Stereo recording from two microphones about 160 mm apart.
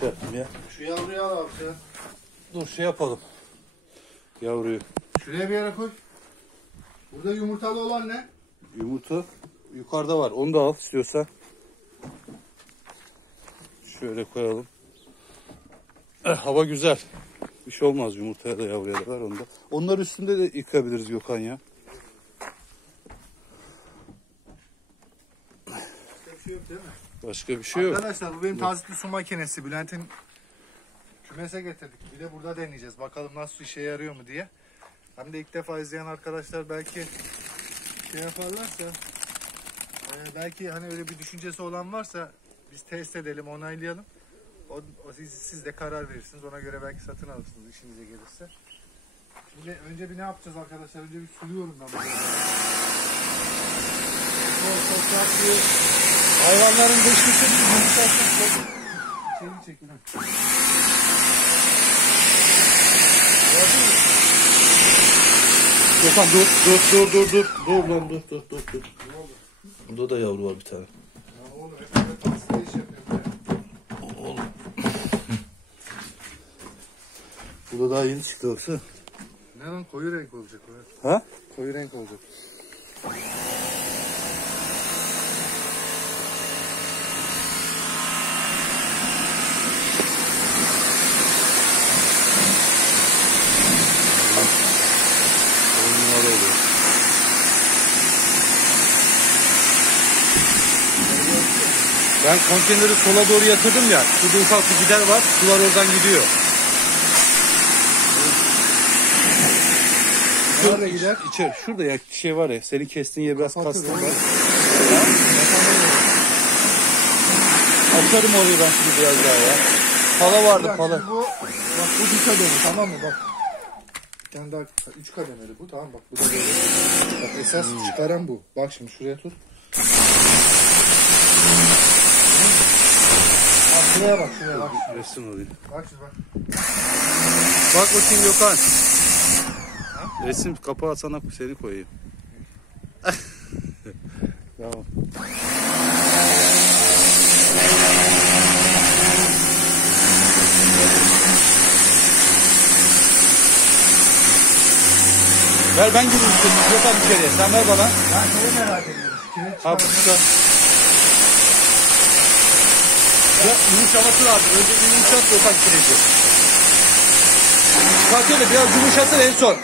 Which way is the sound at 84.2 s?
90° left.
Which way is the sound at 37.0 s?
90° left.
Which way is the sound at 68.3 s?
30° left (ahead or behind).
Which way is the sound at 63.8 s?
45° right (ahead or behind).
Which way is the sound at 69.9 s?
45° left (ahead or behind).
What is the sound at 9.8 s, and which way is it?
Speech, 25° left (ahead or behind).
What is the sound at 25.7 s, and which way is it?
Throat clearing, 20° left (ahead or behind).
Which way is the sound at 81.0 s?
15° left (ahead or behind).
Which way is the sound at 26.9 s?
5° left (ahead or behind).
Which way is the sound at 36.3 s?
15° right (ahead or behind).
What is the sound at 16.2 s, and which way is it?
Speech, 10° left (ahead or behind).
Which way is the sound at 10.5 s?
15° left (ahead or behind).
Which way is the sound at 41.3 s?
5° left (ahead or behind).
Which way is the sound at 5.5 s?
20° left (ahead or behind).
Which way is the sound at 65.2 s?
75° right (ahead or behind).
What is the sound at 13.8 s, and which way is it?
Speech, 15° left (ahead or behind).